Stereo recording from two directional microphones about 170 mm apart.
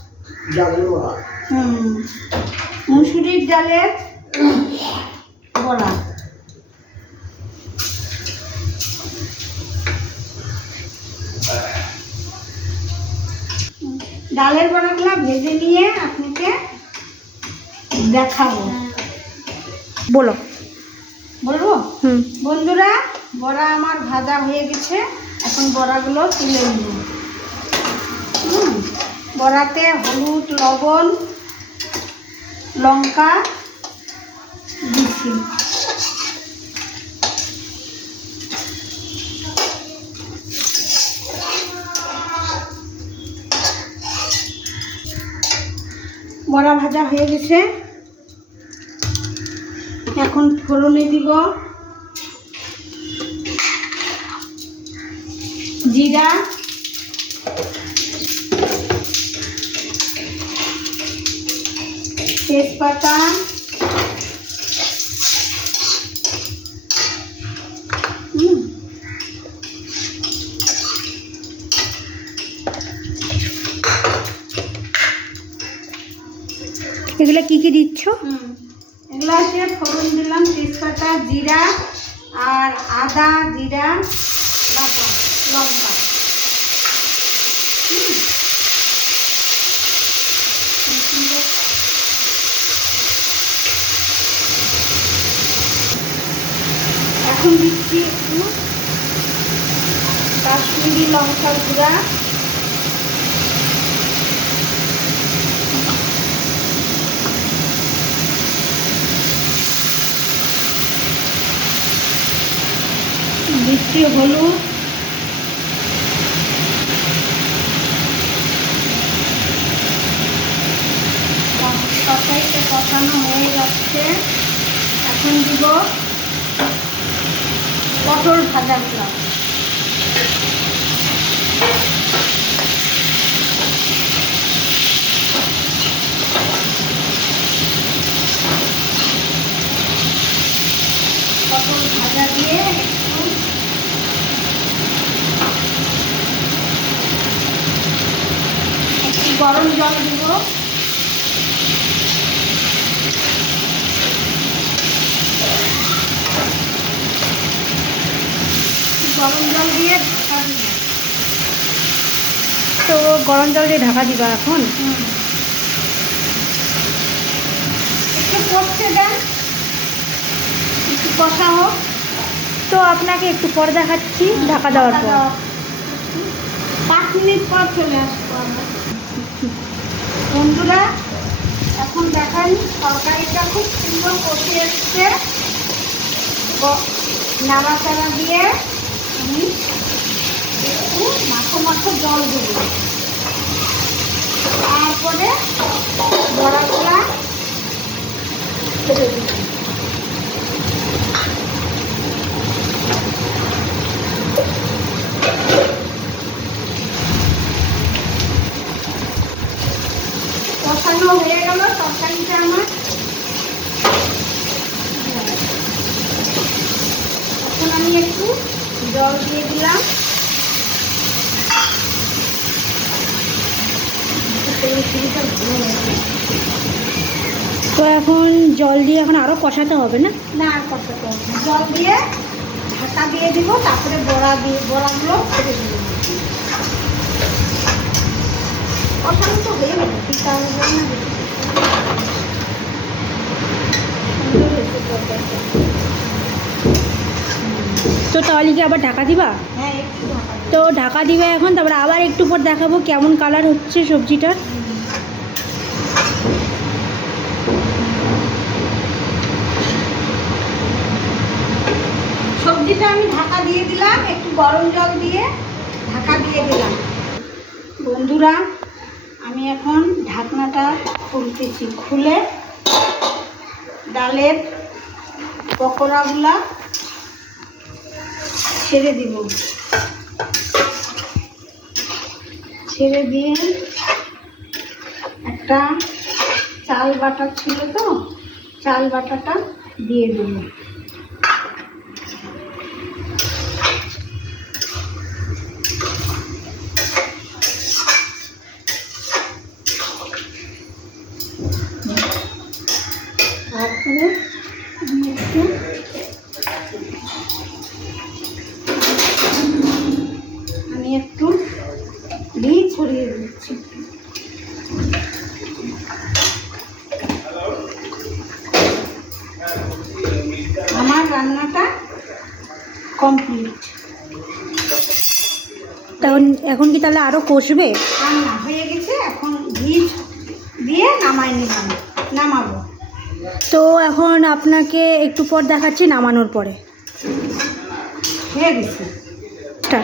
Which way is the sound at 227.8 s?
35° right (ahead or behind).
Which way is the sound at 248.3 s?
35° right (ahead or behind).